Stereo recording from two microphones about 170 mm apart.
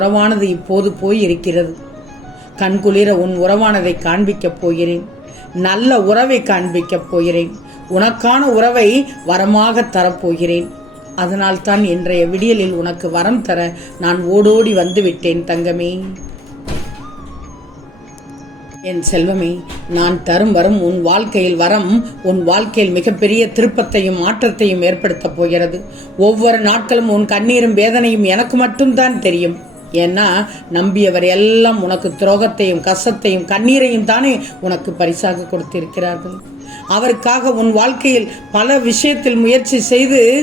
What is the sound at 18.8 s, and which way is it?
A woman's voice, 35° right (ahead or behind).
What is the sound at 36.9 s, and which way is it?
Speech, 35° right (ahead or behind).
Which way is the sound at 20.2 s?
35° right (ahead or behind).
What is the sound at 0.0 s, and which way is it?
A woman's voice, 40° right (ahead or behind).